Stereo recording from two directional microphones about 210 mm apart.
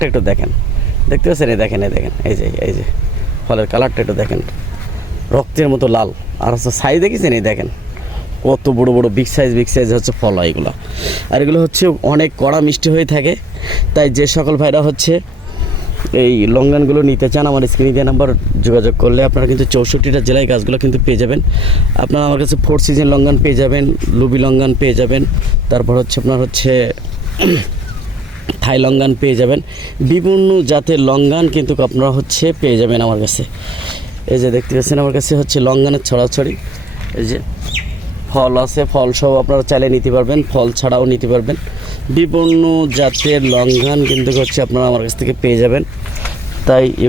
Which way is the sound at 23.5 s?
20° right (ahead or behind).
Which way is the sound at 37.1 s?
5° right (ahead or behind).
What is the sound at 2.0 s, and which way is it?
Speech, 50° right (ahead or behind).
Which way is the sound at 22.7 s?
15° right (ahead or behind).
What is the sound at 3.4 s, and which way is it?
Speech, 15° right (ahead or behind).